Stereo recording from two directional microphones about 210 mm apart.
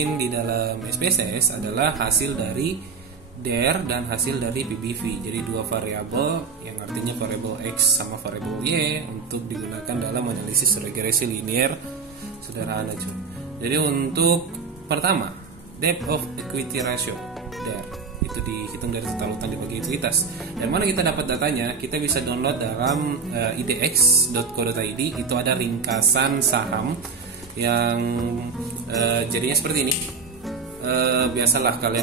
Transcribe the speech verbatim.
Di dalam S P S S adalah hasil dari D E R dan hasil dari P B V. Jadi dua variabel yang artinya variabel X sama variabel Y untuk digunakan dalam analisis regresi linear sederhana. Jadi untuk pertama, depth of equity ratio D E R itu dihitung dari total utang dibagi ekuitas. Dan mana kita dapat datanya? Kita bisa download dalam uh, i d x dot co dot i d. Itu ada ringkasan saham yang uh, jadinya seperti ini. Uh, biasalah kalian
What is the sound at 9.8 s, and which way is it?
Speech, 45° right (ahead or behind).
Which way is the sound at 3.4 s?
50° right (ahead or behind).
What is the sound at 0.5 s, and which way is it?
Speech, 50° right (ahead or behind).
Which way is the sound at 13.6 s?
50° right (ahead or behind).